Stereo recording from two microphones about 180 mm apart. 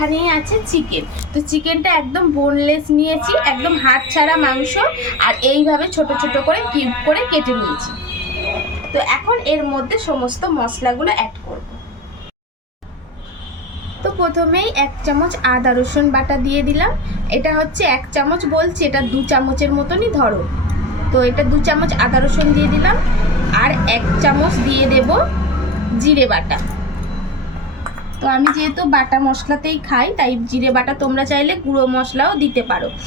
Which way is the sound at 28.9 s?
60° right (ahead or behind).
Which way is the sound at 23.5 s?
75° right (ahead or behind).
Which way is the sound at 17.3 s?
80° right.